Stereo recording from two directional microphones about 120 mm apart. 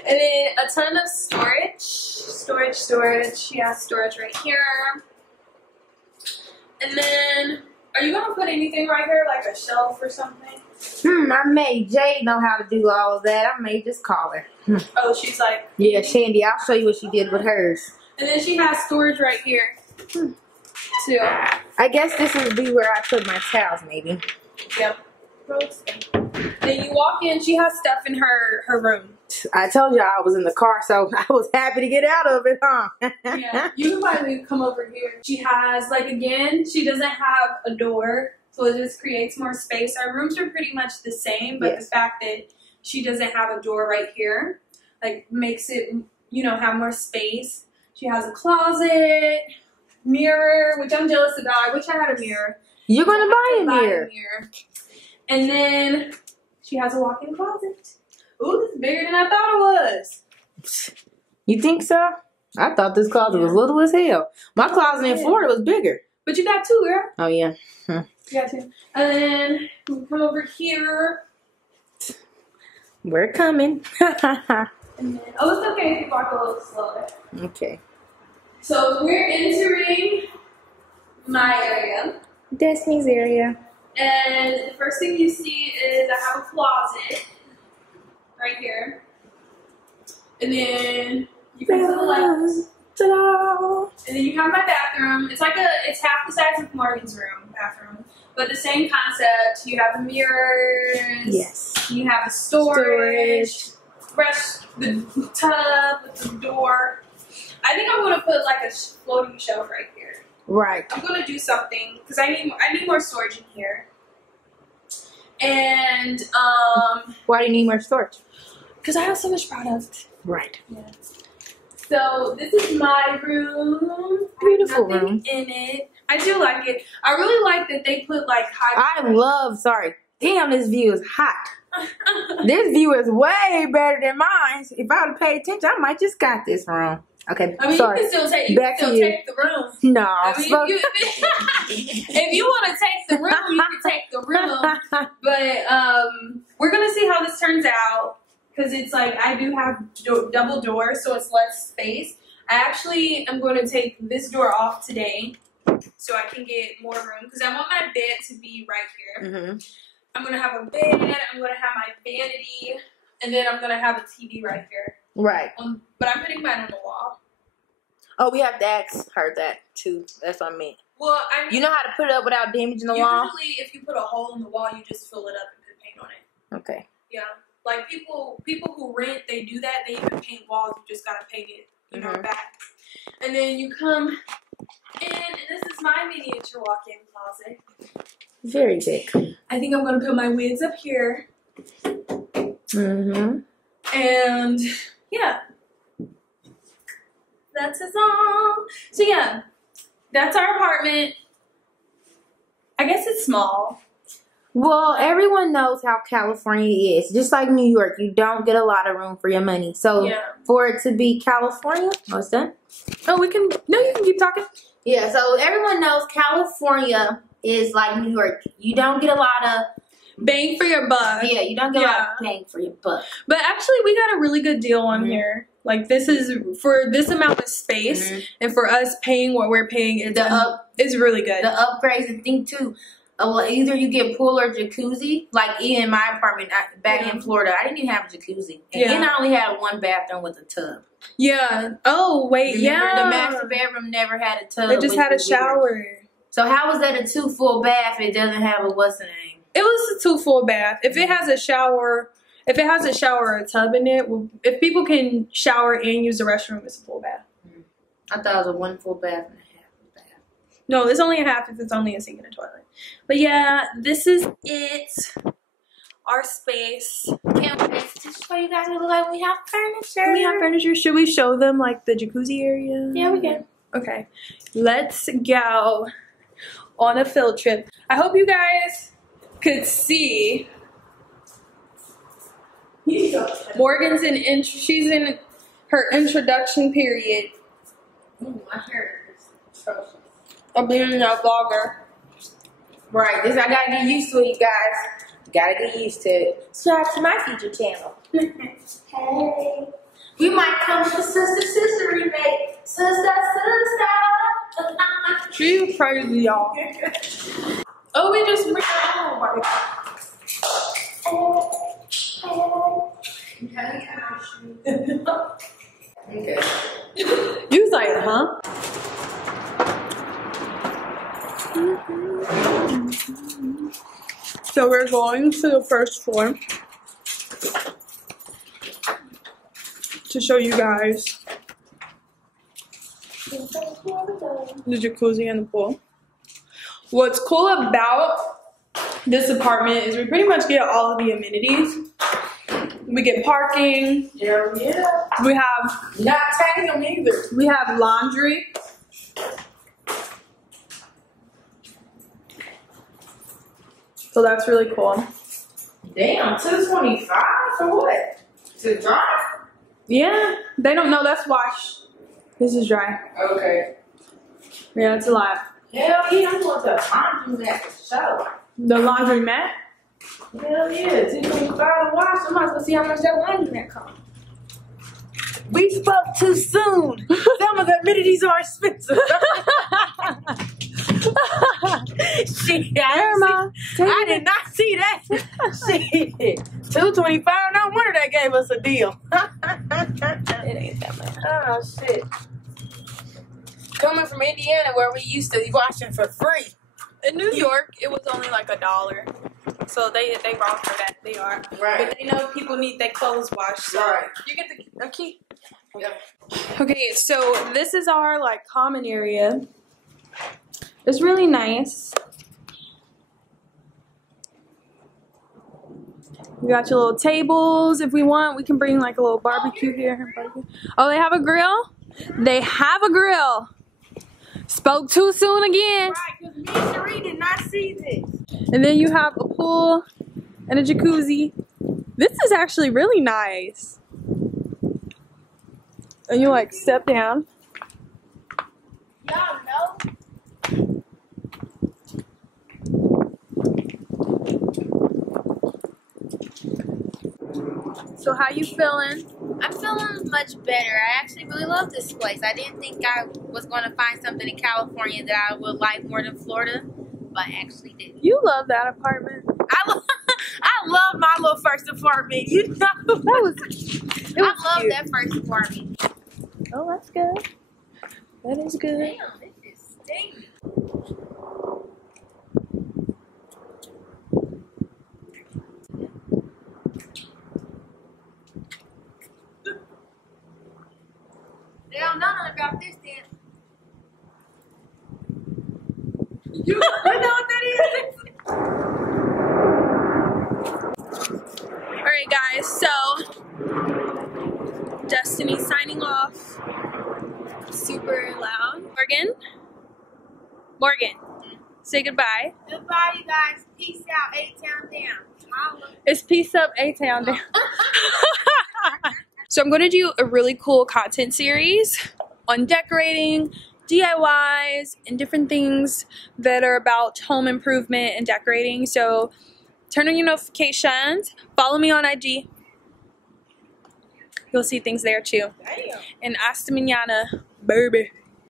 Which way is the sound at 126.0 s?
20° left (ahead or behind).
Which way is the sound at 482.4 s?
Centre (ahead or behind).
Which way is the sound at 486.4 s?
5° right (ahead or behind).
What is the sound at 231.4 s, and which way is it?
A woman's voice, 10° right (ahead or behind).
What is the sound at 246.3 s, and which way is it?
A woman's voice, 10° right (ahead or behind).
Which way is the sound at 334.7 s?
5° right (ahead or behind).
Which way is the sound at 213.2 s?
20° right (ahead or behind).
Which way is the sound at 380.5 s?
15° right (ahead or behind).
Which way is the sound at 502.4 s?
10° right (ahead or behind).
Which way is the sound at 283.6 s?
10° right (ahead or behind).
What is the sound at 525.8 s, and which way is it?
A woman's voice, centre (ahead or behind).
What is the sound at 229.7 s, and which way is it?
A woman's voice, 5° left (ahead or behind).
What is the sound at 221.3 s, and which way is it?
A woman's voice, 10° right (ahead or behind).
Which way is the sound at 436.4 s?
Centre (ahead or behind).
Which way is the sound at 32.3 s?
10° right (ahead or behind).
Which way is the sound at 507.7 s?
10° right (ahead or behind).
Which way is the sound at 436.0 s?
Centre (ahead or behind).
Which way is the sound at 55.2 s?
15° left (ahead or behind).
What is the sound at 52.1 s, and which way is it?
Speech, centre (ahead or behind).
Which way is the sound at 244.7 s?
5° left (ahead or behind).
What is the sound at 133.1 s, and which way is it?
Speech, 15° left (ahead or behind).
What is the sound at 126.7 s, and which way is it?
A woman's voice, centre (ahead or behind).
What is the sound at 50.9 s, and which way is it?
A woman's voice, 15° right (ahead or behind).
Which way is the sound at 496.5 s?
30° right (ahead or behind).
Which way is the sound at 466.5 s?
30° right (ahead or behind).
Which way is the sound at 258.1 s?
20° right (ahead or behind).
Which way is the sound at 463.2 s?
5° left (ahead or behind).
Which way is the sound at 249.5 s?
Centre (ahead or behind).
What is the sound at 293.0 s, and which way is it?
A woman's voice, 5° right (ahead or behind).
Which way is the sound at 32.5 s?
Centre (ahead or behind).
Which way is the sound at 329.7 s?
5° right (ahead or behind).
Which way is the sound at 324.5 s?
5° right (ahead or behind).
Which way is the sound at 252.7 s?
5° right (ahead or behind).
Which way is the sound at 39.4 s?
5° left (ahead or behind).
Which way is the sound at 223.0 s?
Centre (ahead or behind).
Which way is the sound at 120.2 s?
30° right (ahead or behind).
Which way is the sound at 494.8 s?
Centre (ahead or behind).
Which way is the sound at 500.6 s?
5° left (ahead or behind).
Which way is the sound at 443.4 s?
Centre (ahead or behind).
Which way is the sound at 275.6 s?
5° right (ahead or behind).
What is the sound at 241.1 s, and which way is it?
A woman's voice, 5° left (ahead or behind).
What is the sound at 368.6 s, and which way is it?
Speech, 10° right (ahead or behind).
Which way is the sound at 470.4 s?
15° right (ahead or behind).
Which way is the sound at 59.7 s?
15° left (ahead or behind).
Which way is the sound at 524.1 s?
Centre (ahead or behind).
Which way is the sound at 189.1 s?
Centre (ahead or behind).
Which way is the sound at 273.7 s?
5° left (ahead or behind).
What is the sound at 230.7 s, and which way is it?
A woman's voice, 5° left (ahead or behind).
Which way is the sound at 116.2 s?
Centre (ahead or behind).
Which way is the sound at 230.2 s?
10° right (ahead or behind).